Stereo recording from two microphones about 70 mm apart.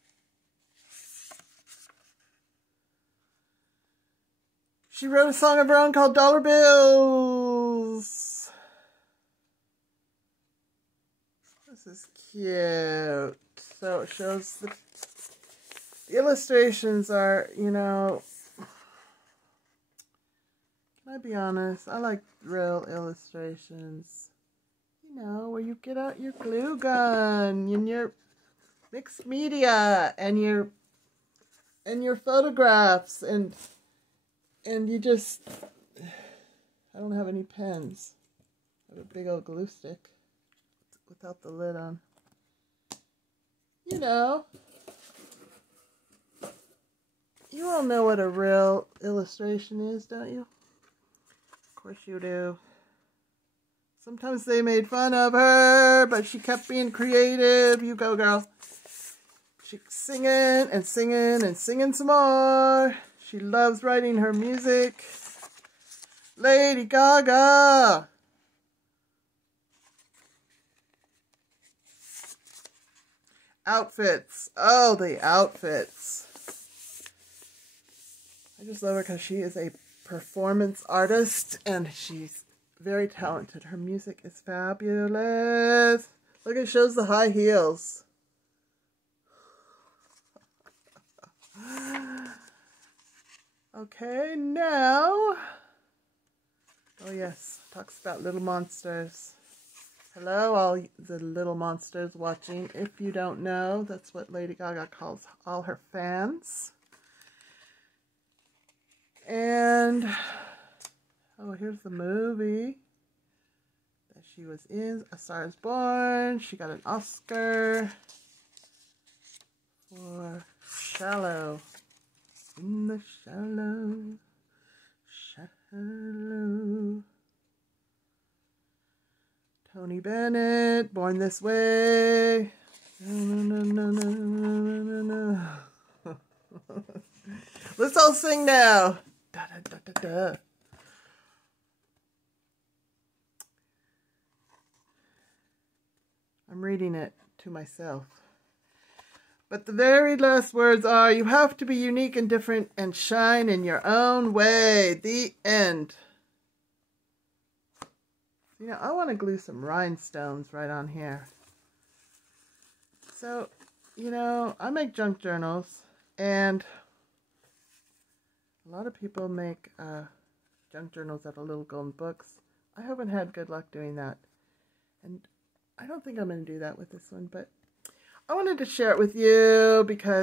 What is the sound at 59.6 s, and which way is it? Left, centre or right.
Speech, right.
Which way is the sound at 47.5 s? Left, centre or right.
Right.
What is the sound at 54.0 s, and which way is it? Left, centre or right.
Speech, right.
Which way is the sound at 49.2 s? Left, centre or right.
Right.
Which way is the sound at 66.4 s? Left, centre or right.
Right.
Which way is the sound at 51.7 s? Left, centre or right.
Right.